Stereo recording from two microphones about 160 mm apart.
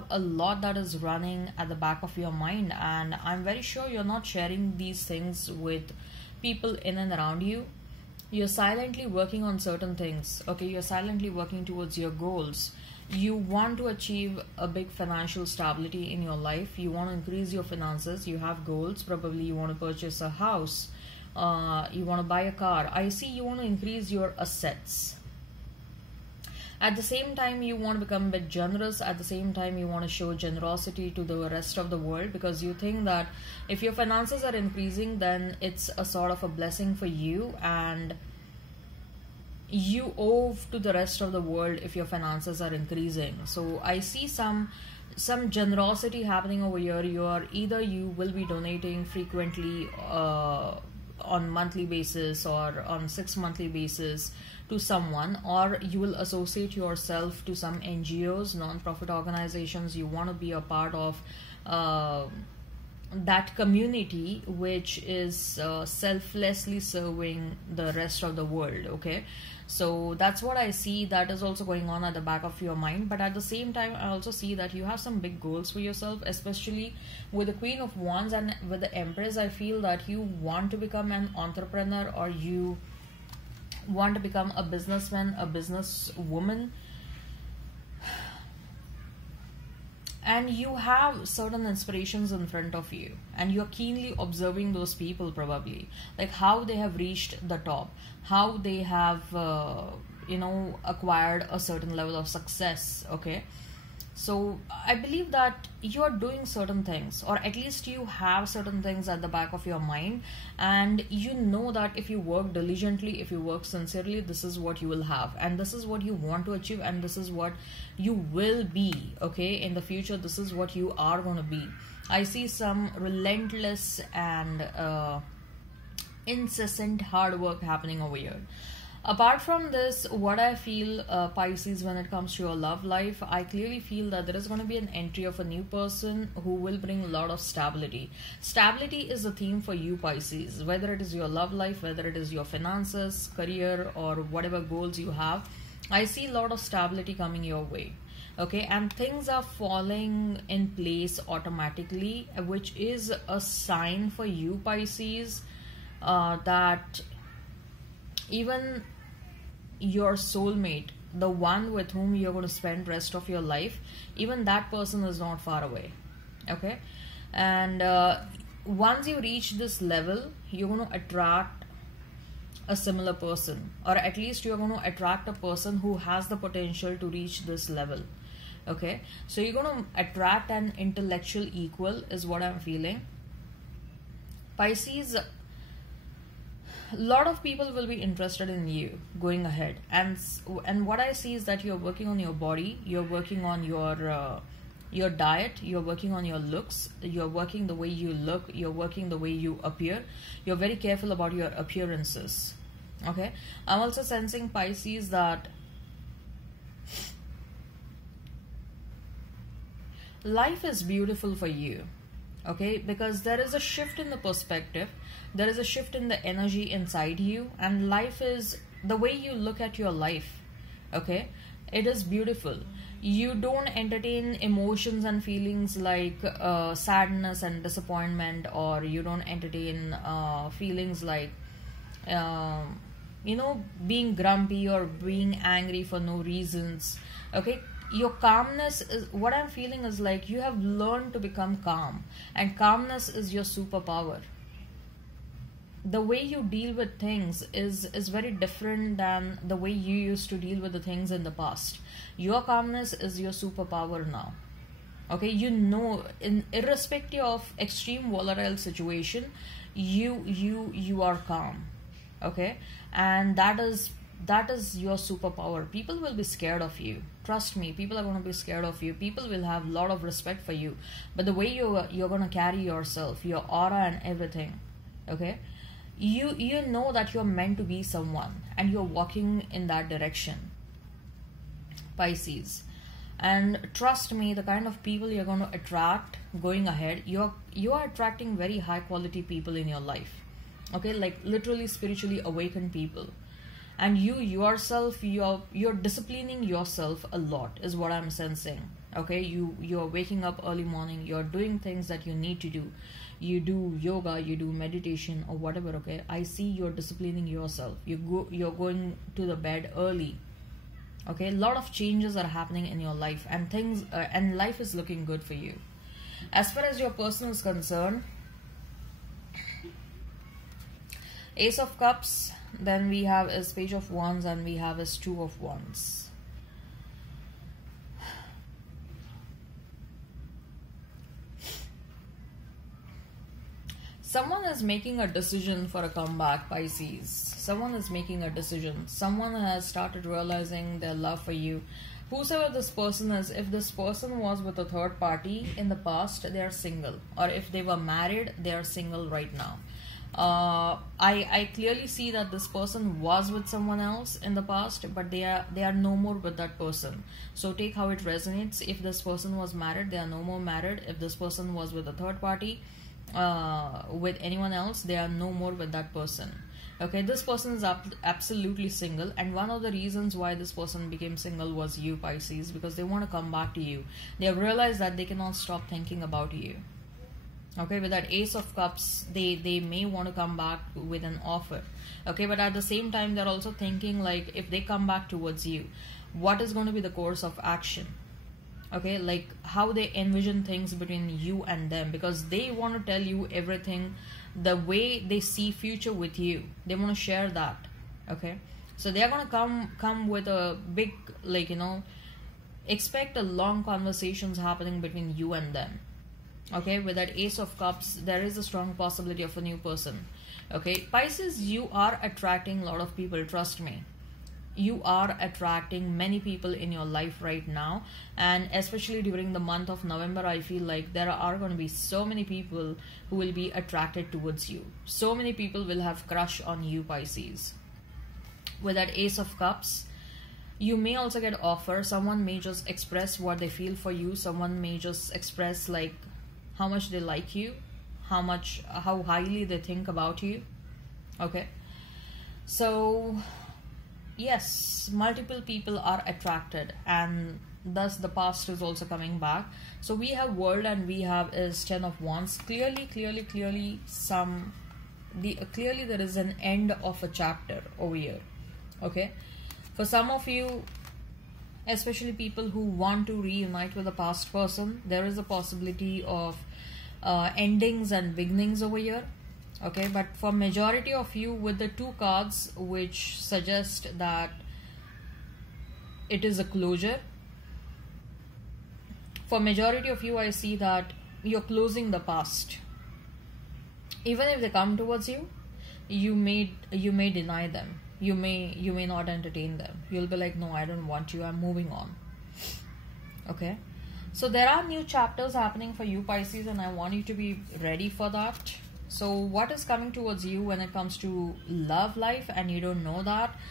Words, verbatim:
a lot that is running at the back of your mind, and I'm very sure you're not sharing these things with people in and around you. You're silently working on certain things, okay? You're silently working towards your goals. You want to achieve a big financial stability in your life. You want to increase your finances. You have goals. Probably you want to purchase a house. Uh, you want to buy a car. I see you want to increase your assets. At the same time, you want to become a bit generous. At the same time, you want to show generosity to the rest of the world, because you think that if your finances are increasing, then it's a sort of a blessing for you, and you owe to the rest of the world if your finances are increasing. So I see some some generosity happening over here. You are either you will be donating frequently uh, on monthly basis or on six monthly basis to someone, or you will associate yourself to some N G Os, non-profit organizations. You want to be a part of uh, that community which is uh, selflessly serving the rest of the world, okay? So that's what I see that is also going on at the back of your mind. But at the same time, I also see that you have some big goals for yourself, especially with the Queen of Wands and with the Empress. I feel that you want to become an entrepreneur, or you want to become a businessman, a businesswoman, and you have certain inspirations in front of you, and you're keenly observing those people, probably like how they have reached the top, how they have uh, you know acquired a certain level of success, okay? So I believe that you are doing certain things, or at least you have certain things at the back of your mind, and you know that if you work diligently, if you work sincerely, this is what you will have, and this is what you want to achieve, and this is what you will be, okay? In the future, this is what you are going to be. I see some relentless and uh, incessant hard work happening over here. Apart from this, what I feel, uh, Pisces, when it comes to your love life, I clearly feel that there is going to be an entry of a new person who will bring a lot of stability. Stability is the theme for you, Pisces, whether it is your love life, whether it is your finances, career, or whatever goals you have. I see a lot of stability coming your way, okay? And things are falling in place automatically, which is a sign for you, Pisces, uh, that even your soulmate, the one with whom you're going to spend rest of your life, even that person is not far away, okay? And uh, once you reach this level, you're going to attract a similar person, or at least you're going to attract a person who has the potential to reach this level, okay? So you're going to attract an intellectual equal is what I'm feeling. Pisces, a lot of people will be interested in you going ahead, and and what I see is that you're working on your body, you're working on your uh, your diet, you're working on your looks, you're working the way you look, you're working the way you appear. You're very careful about your appearances, okay? I'm also sensing, Pisces, that life is beautiful for you, okay? Because there is a shift in the perspective. There is a shift in the energy inside you, and life is the way you look at your life, okay? It is beautiful. You don't entertain emotions and feelings like uh, sadness and disappointment, or you don't entertain uh, feelings like, uh, you know, being grumpy or being angry for no reasons, okay? Your calmness is, what I'm feeling is like you have learned to become calm, and calmness is your superpower. The way you deal with things is is very different than the way you used to deal with the things in the past. Your calmness is your superpower now, okay? You know, in irrespective of extreme volatile situation, you you you are calm, okay? And that is that is your superpower. People will be scared of you. Trust me, people are going to be scared of you. People will have a lot of respect for you, but the way you you're going to carry yourself, your aura and everything, okay? You you know that you're meant to be someone, and you're walking in that direction, Pisces. And trust me, the kind of people you're going to attract going ahead, you're you are attracting very high quality people in your life, okay? Like literally spiritually awakened people. And you yourself, you're you're disciplining yourself a lot is what I'm sensing, okay? You you're waking up early morning, you're doing things that you need to do. You do yoga, you do meditation or whatever, okay? I see you're disciplining yourself. You go you're going to the bed early, okay? A lot of changes are happening in your life, and things uh, and life is looking good for you. As far as your person is concerned, Ace of Cups, then we have is Page of Wands, and we have is Two of Wands. Someone is making a decision for a comeback, Pisces. Someone is making a decision. Someone has started realizing their love for you. Whosoever this person is, if this person was with a third party in the past, they are single. Or if they were married, they are single right now. Uh, I, I clearly see that this person was with someone else in the past, but they are they are no more with that person. So take how it resonates. If this person was married, they are no more married. If this person was with a third party, uh, with anyone else, they are no more with that person. Okay, this person is ab absolutely single, and one of the reasons why this person became single was you, Pisces, because they want to come back to you. They have realized that they cannot stop thinking about you. Okay, with that Ace of Cups, they they may want to come back with an offer, okay, but at the same time they're also thinking like, if they come back towards you, what is going to be the course of action, okay? Like how they envision things between you and them, because they want to tell you everything, the way they see future with you. They want to share that, okay? So they're going to come come with a big, like, you know, expect a long conversations happening between you and them. Okay, with that Ace of Cups, there is a strong possibility of a new person. Okay, Pisces, you are attracting a lot of people, trust me. You are attracting many people in your life right now, and especially during the month of November, I feel like there are going to be so many people who will be attracted towards you. So many people will have crush on you, Pisces. With that Ace of Cups, you may also get offer. Someone may just express what they feel for you. Someone may just express like how much they like you, how much, how highly they think about you. Okay, so yes, multiple people are attracted, and thus the past is also coming back. So we have World, and we have is Ten of Wands. Clearly, clearly, clearly, some the clearly there is an end of a chapter over here. Okay, for some of you, especially people who want to reunite with a past person, there is a possibility of uh, endings and beginnings over here. Okay, but for majority of you, with the two cards which suggest that it is a closure, for majority of you, I see that you're closing the past. Even if they come towards you, you may you may deny them. You may you may not entertain them. You'll be like, no, I don't want you, I'm moving on. Okay, so there are new chapters happening for you, Pisces, and I want you to be ready for that. So what is coming towards you when it comes to love life, and you don't know that,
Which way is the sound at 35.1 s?
40° left (ahead or behind).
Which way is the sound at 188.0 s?
45° left (ahead or behind).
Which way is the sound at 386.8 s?
40° left (ahead or behind).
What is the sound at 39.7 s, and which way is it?
Speech, 40° left (ahead or behind).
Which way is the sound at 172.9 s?
45° left (ahead or behind).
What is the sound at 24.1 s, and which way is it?
Speech, 40° left (ahead or behind).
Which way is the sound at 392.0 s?
35° left (ahead or behind).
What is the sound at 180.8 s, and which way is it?
Speech, 40° left (ahead or behind).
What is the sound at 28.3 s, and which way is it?
A woman's voice, 45° left (ahead or behind).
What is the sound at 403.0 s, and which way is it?
A woman's voice, 40° left (ahead or behind).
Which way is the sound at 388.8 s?
40° left (ahead or behind).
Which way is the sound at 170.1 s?
45° left (ahead or behind).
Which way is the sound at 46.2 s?
40° left (ahead or behind).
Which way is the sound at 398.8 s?
45° left (ahead or behind).